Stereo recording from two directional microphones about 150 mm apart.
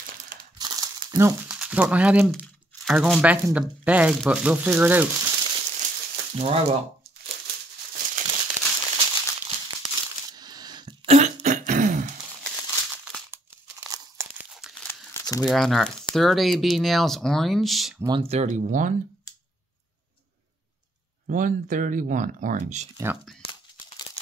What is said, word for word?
No, don't know how them are going back in the bag, but we'll figure it out. Or I will. So we're on our third A B nails, orange, one thirty-one. one thirty-one, orange, yeah.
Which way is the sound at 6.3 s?
40° right (ahead or behind).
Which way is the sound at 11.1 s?
50° right (ahead or behind).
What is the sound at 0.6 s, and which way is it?
Crumpling, 25° right (ahead or behind).